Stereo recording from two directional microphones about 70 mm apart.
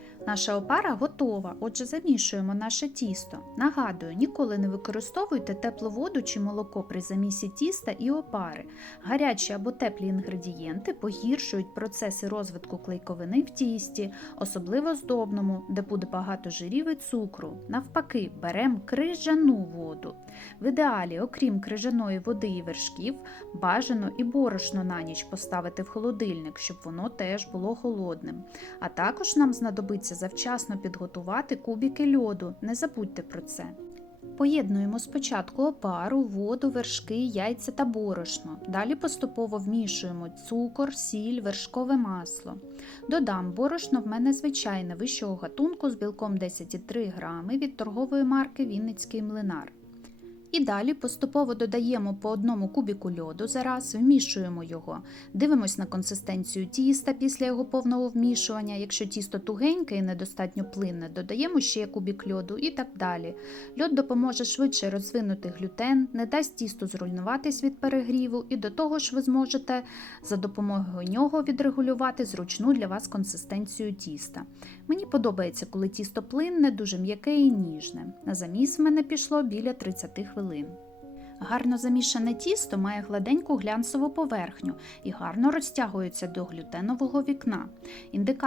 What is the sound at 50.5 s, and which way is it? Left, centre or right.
Speech, centre.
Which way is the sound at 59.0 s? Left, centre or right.
Centre.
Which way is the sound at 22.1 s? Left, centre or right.
Left.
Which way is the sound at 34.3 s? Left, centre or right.
Centre.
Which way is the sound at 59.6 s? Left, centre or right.
Centre.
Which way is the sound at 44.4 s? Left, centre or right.
Centre.